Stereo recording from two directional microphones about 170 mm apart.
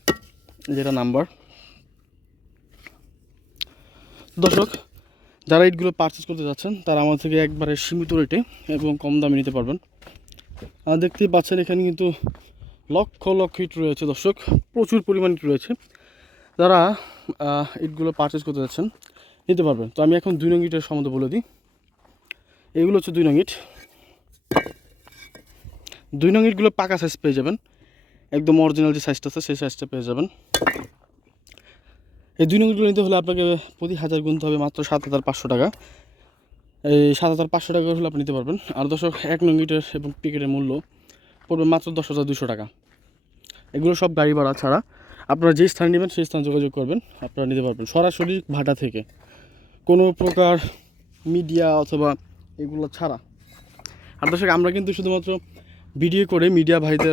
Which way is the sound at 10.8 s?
60° right (ahead or behind).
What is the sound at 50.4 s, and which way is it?
Speech, 35° right (ahead or behind).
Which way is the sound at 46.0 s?
35° right (ahead or behind).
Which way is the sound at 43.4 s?
35° right (ahead or behind).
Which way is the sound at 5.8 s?
35° right (ahead or behind).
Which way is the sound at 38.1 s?
40° right (ahead or behind).